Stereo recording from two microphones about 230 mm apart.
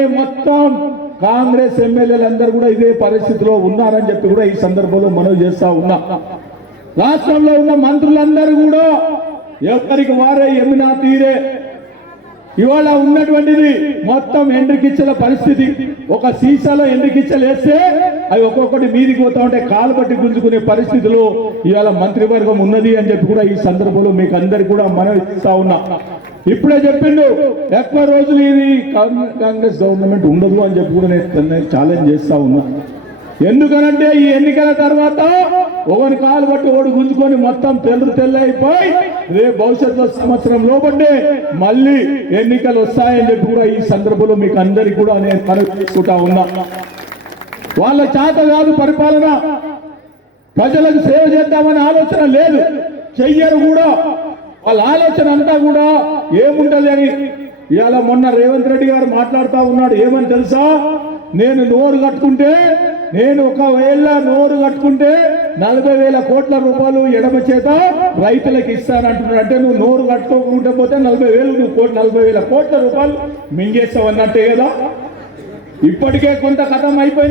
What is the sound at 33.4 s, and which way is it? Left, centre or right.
A man's voice, right.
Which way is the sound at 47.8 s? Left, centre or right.
Right.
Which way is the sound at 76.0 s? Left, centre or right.
Right.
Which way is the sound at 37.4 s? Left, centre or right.
Right.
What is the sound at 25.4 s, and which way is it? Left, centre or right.
A man's voice, right.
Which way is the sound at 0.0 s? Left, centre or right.
Right.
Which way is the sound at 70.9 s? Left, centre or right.
Right.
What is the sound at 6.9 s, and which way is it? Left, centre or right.
A man's voice, right.